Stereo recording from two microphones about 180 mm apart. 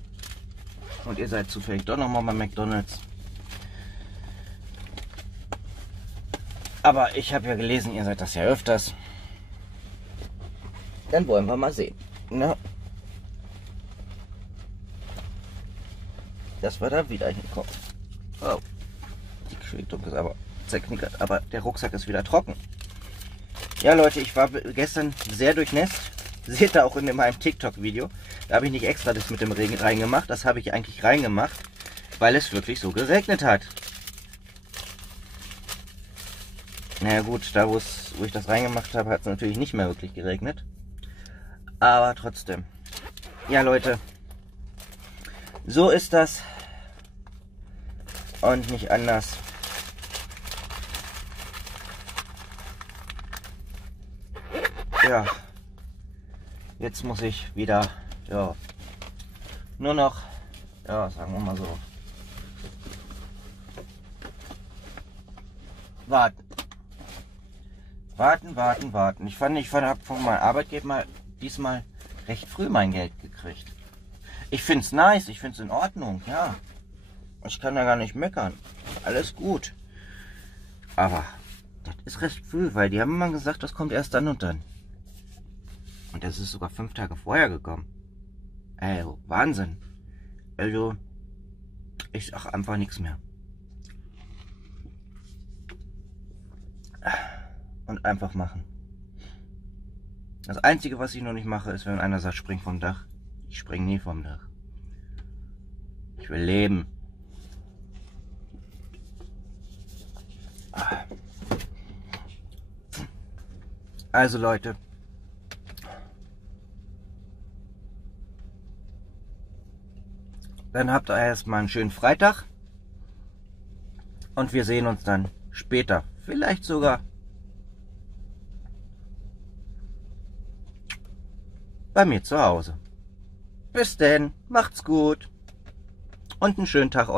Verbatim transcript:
und ihr seid zufällig doch nochmal bei McDonald's. Aber ich habe ja gelesen, ihr seid das ja öfters. Dann wollen wir mal sehen, ne? Dass wir da wieder hinkommen. Oh, die Quittung ist aber zerknickert, aber der Rucksack ist wieder trocken. Ja Leute, ich war gestern sehr durchnässt. Seht ihr auch in meinem TikTok-Video. Da habe ich nicht extra das mit dem Regen reingemacht. Das habe ich eigentlich reingemacht, weil es wirklich so geregnet hat. Naja gut, da wo ich das reingemacht habe, hat es natürlich nicht mehr wirklich geregnet. Aber trotzdem. Ja Leute, so ist das. Und nicht anders. Ja. Jetzt muss ich wieder, ja, nur noch, ja, sagen wir mal so, warten. Warten, warten, warten. Ich fand, ich habe von meinem Arbeitgeber diesmal recht früh mein Geld gekriegt. Ich finde es nice, ich finde es in Ordnung, ja. Ich kann da gar nicht meckern. Alles gut. Aber das ist recht früh, weil die haben immer gesagt, das kommt erst dann und dann. Und das ist sogar fünf Tage vorher gekommen. Ey, Wahnsinn. Also, ich sag einfach nichts mehr. Und einfach machen. Das Einzige, was ich noch nicht mache, ist, wenn einer sagt, spring vom Dach. Ich spring nie vom Dach. Ich will leben. Also Leute. Dann habt ihr erstmal einen schönen Freitag. Und wir sehen uns dann später. Vielleicht sogar bei mir zu Hause. Bis denn, macht's gut und einen schönen Tag euch.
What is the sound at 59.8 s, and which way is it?
A man's voice, 10° right (ahead or behind).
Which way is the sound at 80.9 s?
10° left (ahead or behind).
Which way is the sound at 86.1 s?
5° left (ahead or behind).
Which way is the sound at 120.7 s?
10° left (ahead or behind).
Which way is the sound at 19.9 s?
5° right (ahead or behind).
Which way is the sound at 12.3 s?
15° right (ahead or behind).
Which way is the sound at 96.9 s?
Centre (ahead or behind).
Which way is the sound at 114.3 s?
10° left (ahead or behind).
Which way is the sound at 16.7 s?
15° right (ahead or behind).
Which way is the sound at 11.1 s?
25° right (ahead or behind).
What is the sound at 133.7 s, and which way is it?
Speech, 10° left (ahead or behind).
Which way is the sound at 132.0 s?
10° left (ahead or behind).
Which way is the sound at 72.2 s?
15° right (ahead or behind).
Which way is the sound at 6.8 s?
Centre (ahead or behind).